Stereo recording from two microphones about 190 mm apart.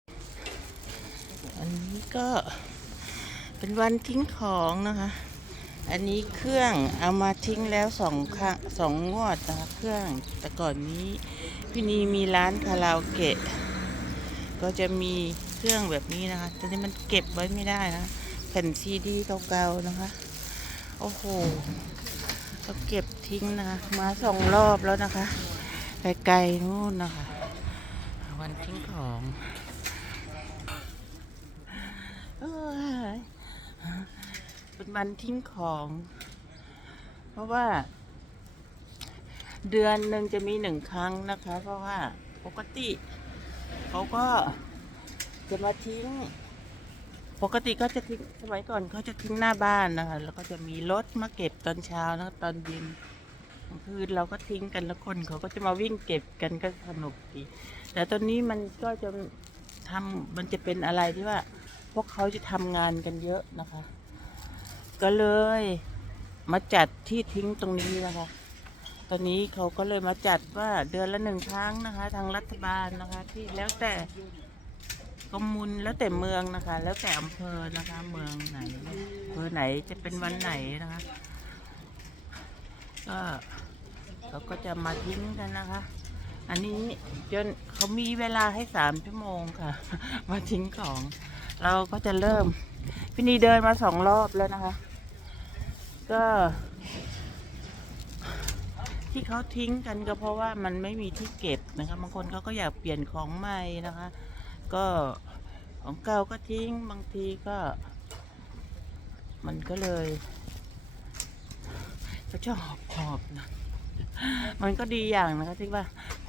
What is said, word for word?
อันนี้ก็เป็นวันทิ้งของนะคะอันนี้เครื่องเอามาทิ้งแล้วสองครั้งสองงวดนะคะเครื่องแต่ก่อนนี้พี่นีมีร้านคาราโอเกะก็จะมีเครื่องแบบนี้นะคะแต่นี่มันเก็บไว้ไม่ได้นะแผ่นซีดีเก่าๆนะคะโอ้โหเราเก็บทิ้งนะคะมาสองรอบแล้วนะคะไกลๆนู่นนะคะวันทิ้งของเป็นวันทิ้งของเพราะว่าเดือนหนึ่งจะมีหนึ่งครั้งนะคะเพราะว่าปกติเขาก็จะมาทิ้งปกติก็จะทิ้งสมัยก่อนเขาจะทิ้งหน้าบ้านนะคะแล้วก็จะมีรถมาเก็บตอนเช้านะตอนเย็นกลางคืนเราก็ทิ้งกันแล้วคนเขาก็จะมาวิ่งเก็บกันก็สนุกดีแต่ตอนนี้มันก็จะทำมันจะเป็นอะไรที่ว่าพวกเขาจะทำงานกันเยอะนะคะก็เลยมาจัดที่ทิ้งตรงนี้นะคะตอนนี้เขาก็เลยมาจัดว่าเดือนละหนึ่งครั้งนะคะทางรัฐบาลนะคะที่แล้วแต่กรมมุลแล้วแต่เมืองนะคะแล้วแต่อำเภอนะคะเมืองไหนอำเภอไหนจะเป็นวันไหนนะคะก็เขาก็จะมาทิ้งกันนะคะอันนี้จนเขามีเวลาให้สามชั่วโมงค่ะมาทิ้งของเราก็จะเริ่มพี่นีเดินมาสองรอบแล้วนะคะก็ที่เขาทิ้งกันก็เพราะว่ามันไม่มีที่เก็บนะคะบางคนเขาก็อยากเปลี่ยนของใหม่นะคะก็ของเก่าก็ทิ้งบางทีก็มันก็เลยเขาจะหอบหอบนะมันก็ดีอย่างนะคะที่ว่า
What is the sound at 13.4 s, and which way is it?
Vehicle, 70° left (ahead or behind).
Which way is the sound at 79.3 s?
10° left (ahead or behind).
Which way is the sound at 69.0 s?
25° left (ahead or behind).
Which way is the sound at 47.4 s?
5° left (ahead or behind).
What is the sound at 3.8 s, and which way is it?
Speech, centre (ahead or behind).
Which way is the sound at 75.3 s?
5° left (ahead or behind).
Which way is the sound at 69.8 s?
25° left (ahead or behind).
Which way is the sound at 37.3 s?
5° right (ahead or behind).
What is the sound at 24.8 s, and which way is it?
Speech, 5° left (ahead or behind).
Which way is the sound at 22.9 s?
Centre (ahead or behind).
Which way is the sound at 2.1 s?
Centre (ahead or behind).